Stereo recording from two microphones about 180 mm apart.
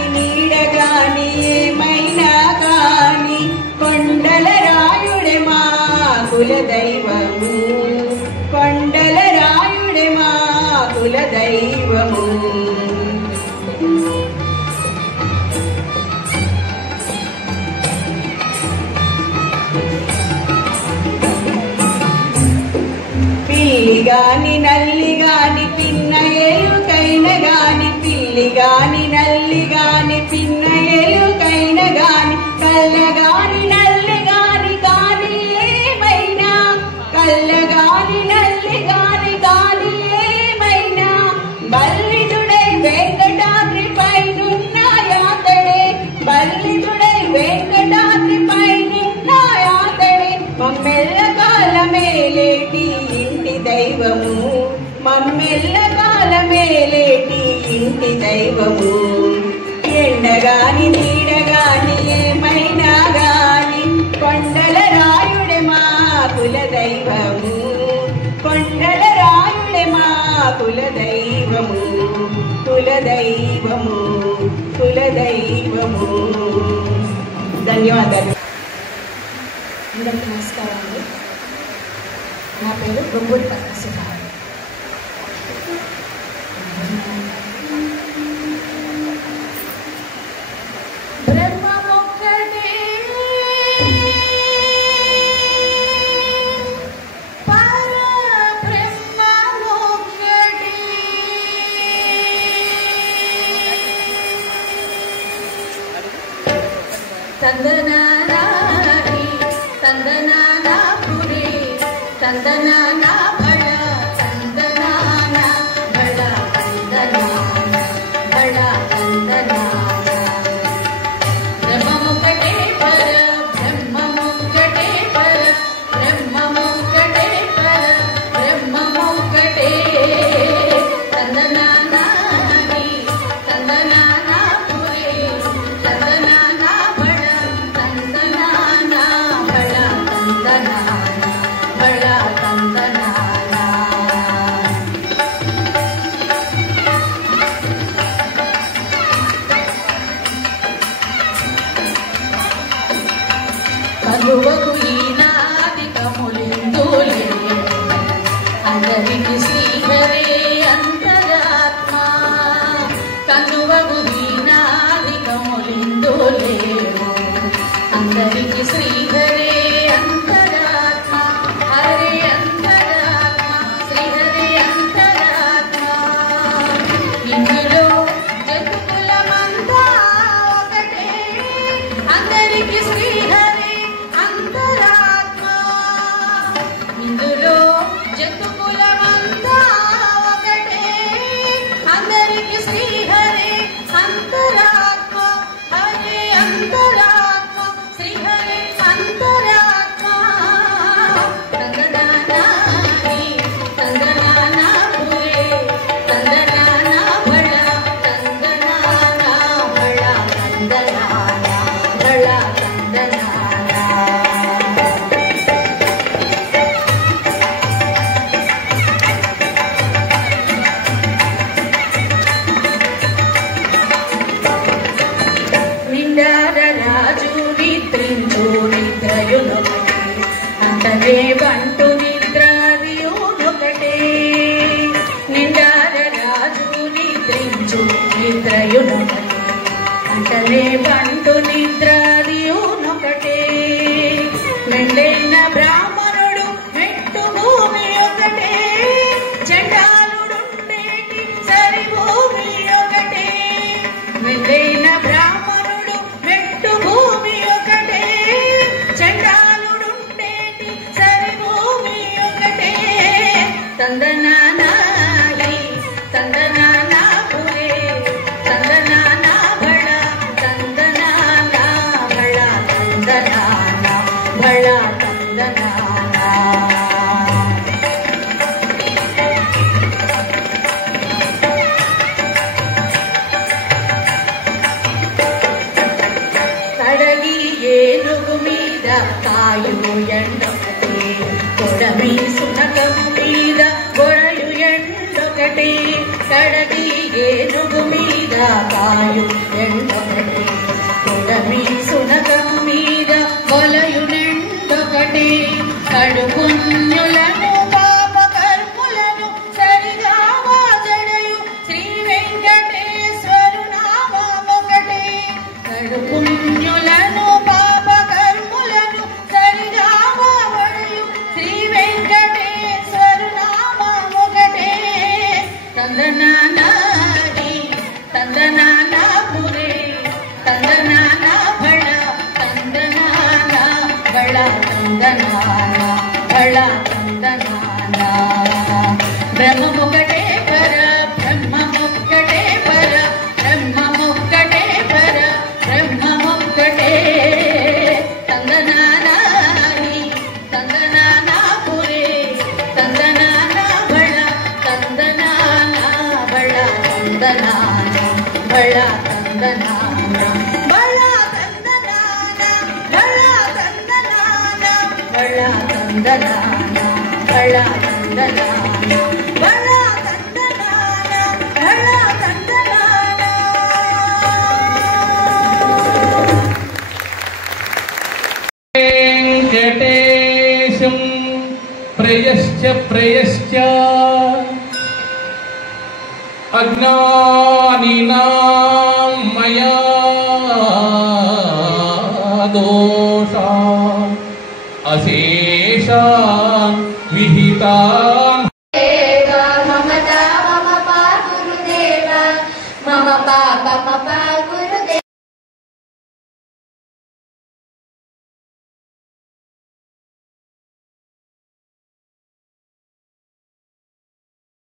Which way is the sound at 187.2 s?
30° left (ahead or behind).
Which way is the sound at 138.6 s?
30° left (ahead or behind).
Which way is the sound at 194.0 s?
30° left (ahead or behind).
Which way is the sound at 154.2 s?
30° left (ahead or behind).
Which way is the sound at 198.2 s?
30° left (ahead or behind).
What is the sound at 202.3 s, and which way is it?
Music, 30° left (ahead or behind).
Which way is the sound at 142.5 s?
30° left (ahead or behind).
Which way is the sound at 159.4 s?
30° left (ahead or behind).